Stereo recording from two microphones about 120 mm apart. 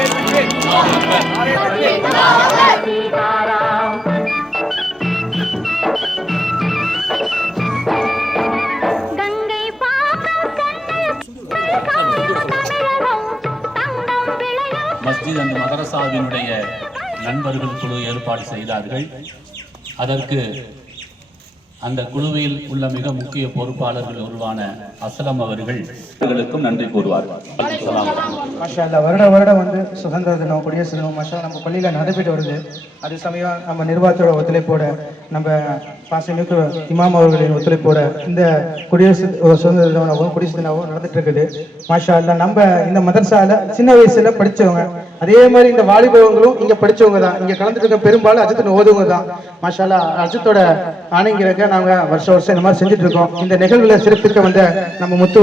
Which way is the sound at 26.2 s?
35° left (ahead or behind).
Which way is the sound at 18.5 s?
15° right (ahead or behind).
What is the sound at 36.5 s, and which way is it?
A man's voice, 15° left (ahead or behind).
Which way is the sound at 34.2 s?
15° left (ahead or behind).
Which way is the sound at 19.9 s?
40° right (ahead or behind).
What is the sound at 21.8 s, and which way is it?
A man's voice, 30° right (ahead or behind).